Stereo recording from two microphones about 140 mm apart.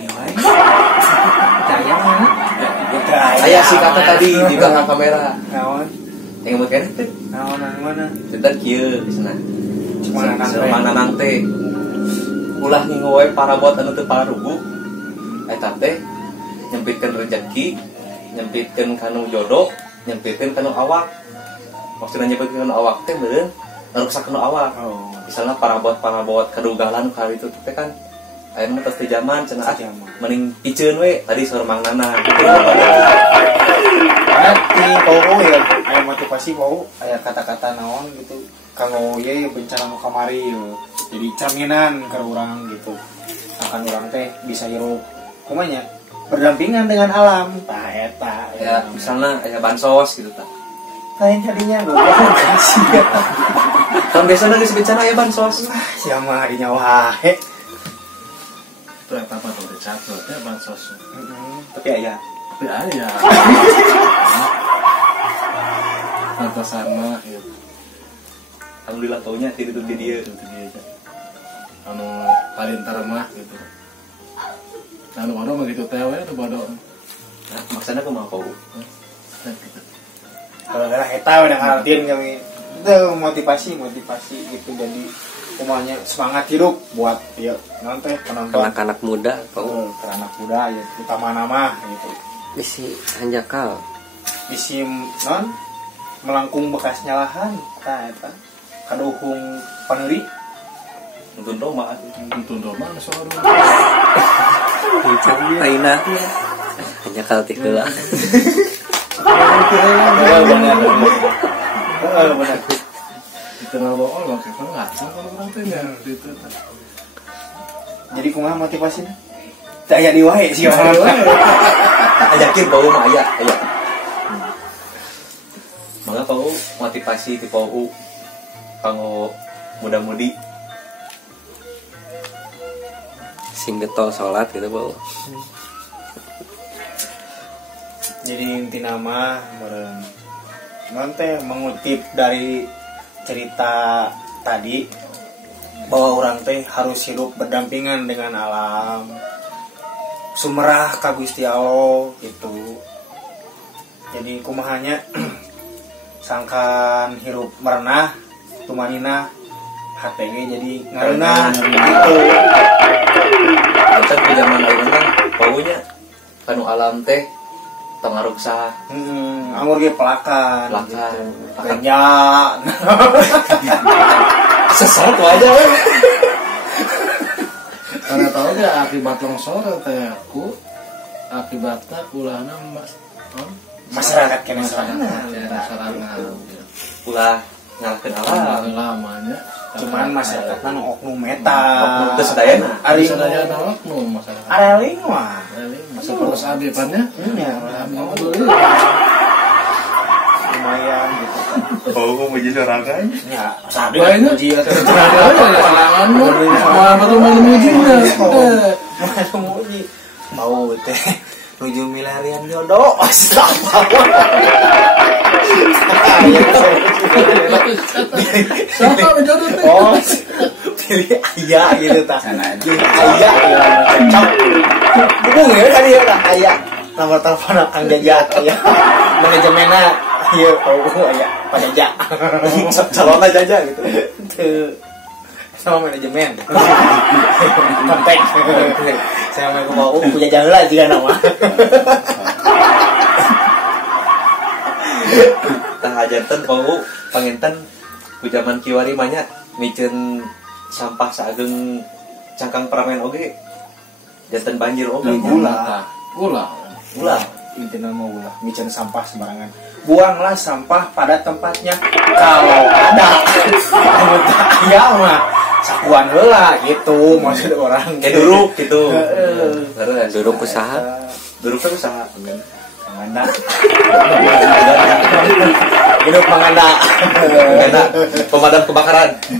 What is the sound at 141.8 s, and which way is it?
Speech, 20° right (ahead or behind).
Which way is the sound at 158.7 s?
15° right (ahead or behind).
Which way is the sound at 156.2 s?
20° right (ahead or behind).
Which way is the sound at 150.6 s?
20° right (ahead or behind).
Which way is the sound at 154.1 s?
20° right (ahead or behind).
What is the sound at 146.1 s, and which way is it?
Speech, 20° right (ahead or behind).